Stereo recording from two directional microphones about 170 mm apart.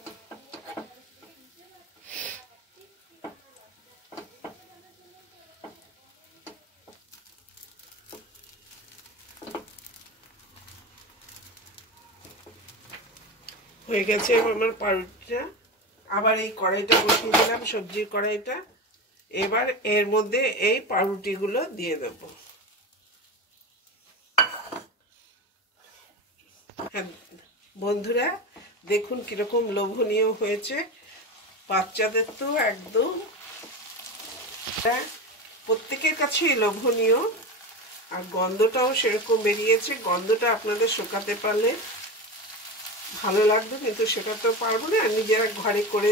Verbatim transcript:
হয়ে গেছে আমার পাউরুটিটা। আবার এই কড়াইটা বসিয়ে দিলাম, সবজির কড়াইটা। এবার এর মধ্যে এই পাউরুটিগুলো দিয়ে দেব। হ্যাঁ বন্ধুরা, দেখুন কিরকম লোভনীয় হয়েছে। বাচ্চাদের তো একদম প্রত্যেকের কাছেই লোভনীয়। আর গন্ধটাও সেরকম বেরিয়েছে। গন্ধটা আপনাদের শোকাতে পারলে ভালো লাগবে, কিন্তু সেটা তো পারবো না। নিজেরা ঘরে করে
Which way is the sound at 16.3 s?
90° left.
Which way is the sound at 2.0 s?
10° left (ahead or behind).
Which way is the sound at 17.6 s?
70° left (ahead or behind).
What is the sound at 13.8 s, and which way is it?
Speech, 45° left (ahead or behind).